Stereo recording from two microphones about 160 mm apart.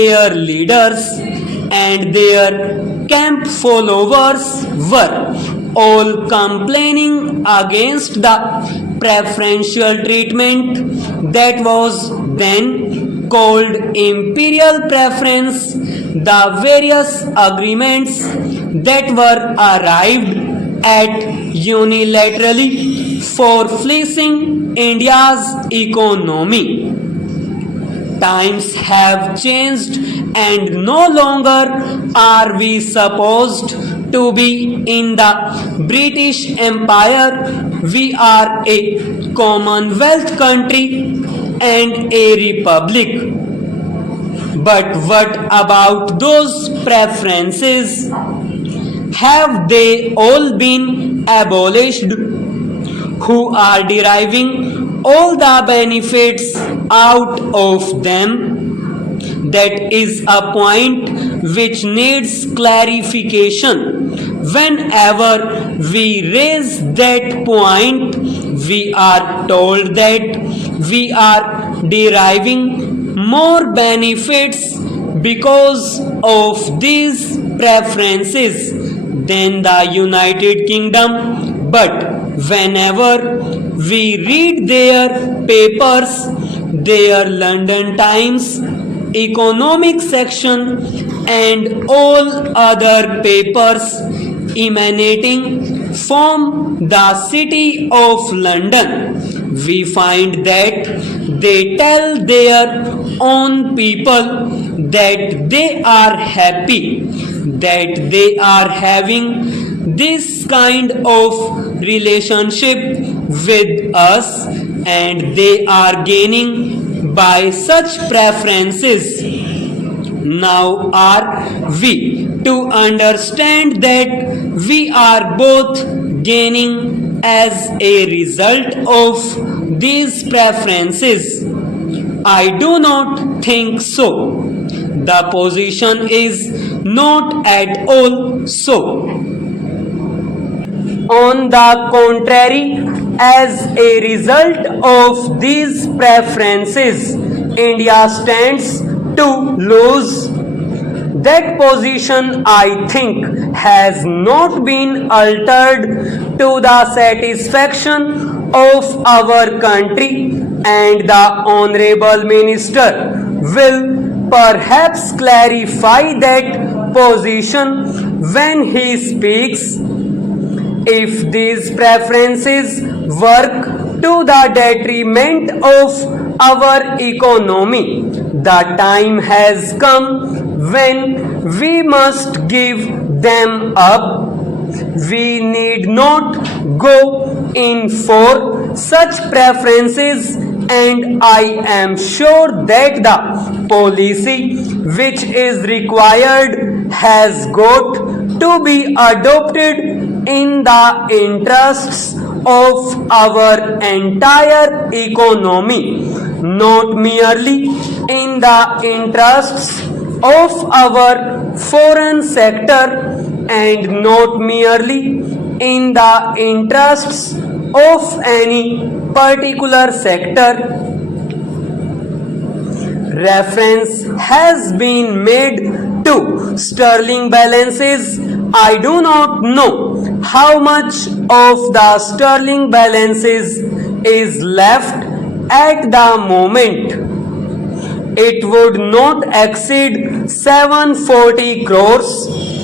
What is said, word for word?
their leaders and their camp followers were all complaining against the preferential treatment that was then called imperial preference. The various agreements that were arrived at unilaterally for fleecing India's economy. Times have changed and no longer are we supposed to be in the British Empire. We are a Commonwealth country and a republic. But what about those preferences? Have they all been abolished? Who are deriving all the benefits out of them? That is a point which needs clarification. Whenever we raise that point, we are told that we are deriving more benefits because of these preferences than the United Kingdom. But whenever we read their papers, their London Times economic section and all other papers emanating from the city of London, we find that they tell their own people that they are happy, that they are having this kind of relationship with us and they are gaining by such preferences. Now are we to understand that we are both gaining as a result of these preferences? I do not think so. The position is not at all so. On the contrary, as a result of these preferences, India stands to lose. That position, I think, has not been altered to the satisfaction of our country, and the Honorable Minister will perhaps clarify that position when he speaks. If these preferences work to the detriment of our economy, the time has come when we must give them up. We need not go in for such preferences, and I am sure that the policy which is required has got to be adopted in the interests of our entire economy, not merely in the interests of our foreign sector and not merely in the interests of any particular sector. Reference has been made to sterling balances. I do not know how much of the sterling balances is left at the moment. It would not exceed seven hundred forty crores.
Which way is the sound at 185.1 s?
15° left (ahead or behind).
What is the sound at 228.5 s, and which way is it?
A woman's voice, 20° left (ahead or behind).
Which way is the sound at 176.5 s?
20° left (ahead or behind).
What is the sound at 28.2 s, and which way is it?
Speech, 30° left (ahead or behind).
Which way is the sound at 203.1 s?
25° left (ahead or behind).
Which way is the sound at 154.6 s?
15° left (ahead or behind).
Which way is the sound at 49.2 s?
35° left (ahead or behind).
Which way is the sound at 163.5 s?
20° left (ahead or behind).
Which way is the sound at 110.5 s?
35° left (ahead or behind).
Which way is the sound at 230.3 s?
25° left (ahead or behind).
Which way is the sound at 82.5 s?
40° left (ahead or behind).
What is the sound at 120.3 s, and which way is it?
A man's voice, 40° left (ahead or behind).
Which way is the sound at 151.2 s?
20° left (ahead or behind).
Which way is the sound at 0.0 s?
30° left (ahead or behind).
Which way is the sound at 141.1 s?
10° left (ahead or behind).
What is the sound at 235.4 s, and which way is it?
A woman's voice, 20° left (ahead or behind).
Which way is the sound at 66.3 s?
35° left (ahead or behind).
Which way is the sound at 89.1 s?
35° left (ahead or behind).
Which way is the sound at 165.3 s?
15° left (ahead or behind).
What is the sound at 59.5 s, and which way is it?
Speech, 30° left (ahead or behind).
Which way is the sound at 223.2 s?
20° left (ahead or behind).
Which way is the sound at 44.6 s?
30° left (ahead or behind).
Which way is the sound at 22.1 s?
30° left (ahead or behind).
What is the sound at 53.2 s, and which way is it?
Speech, 30° left (ahead or behind).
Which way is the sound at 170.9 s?
20° left (ahead or behind).